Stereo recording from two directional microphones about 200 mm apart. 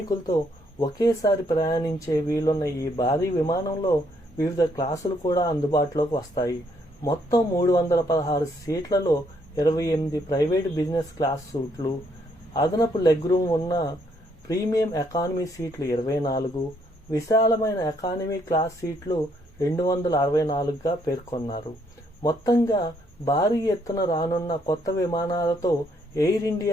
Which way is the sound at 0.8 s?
20° left (ahead or behind).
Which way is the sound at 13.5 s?
20° left (ahead or behind).